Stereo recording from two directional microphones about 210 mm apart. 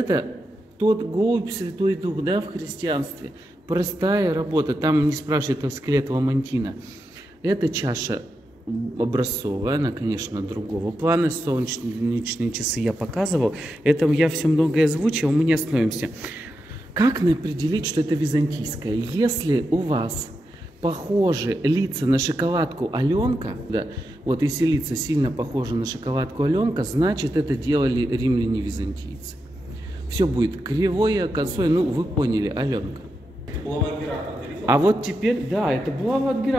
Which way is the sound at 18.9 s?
20° right (ahead or behind).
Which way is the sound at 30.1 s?
20° right (ahead or behind).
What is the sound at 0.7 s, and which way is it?
A man's voice, 20° right (ahead or behind).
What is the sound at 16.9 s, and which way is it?
Speech, 15° right (ahead or behind).